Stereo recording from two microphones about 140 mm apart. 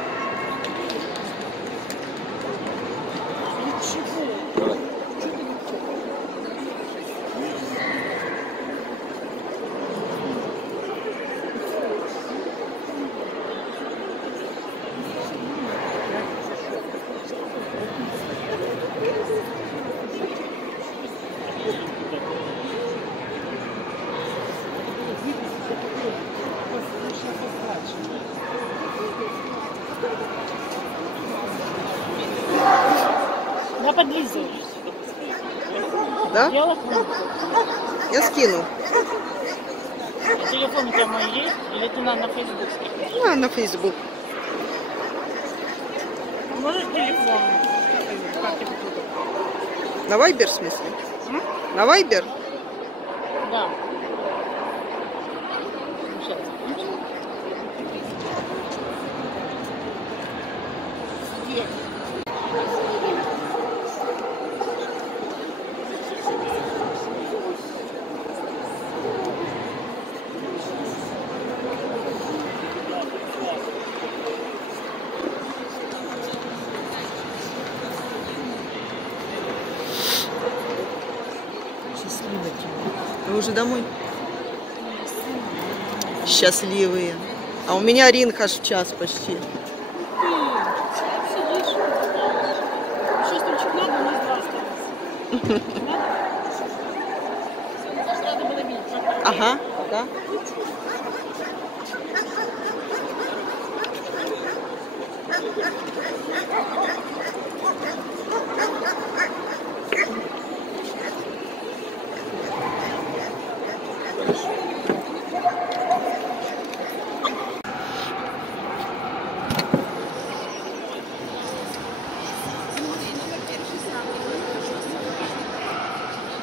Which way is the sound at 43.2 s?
5° right (ahead or behind).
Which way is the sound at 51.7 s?
10° right (ahead or behind).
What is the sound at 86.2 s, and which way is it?
Speech, 5° left (ahead or behind).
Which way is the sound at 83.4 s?
5° left (ahead or behind).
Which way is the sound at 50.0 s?
15° right (ahead or behind).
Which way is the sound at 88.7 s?
15° left (ahead or behind).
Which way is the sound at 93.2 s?
35° left (ahead or behind).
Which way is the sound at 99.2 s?
Centre (ahead or behind).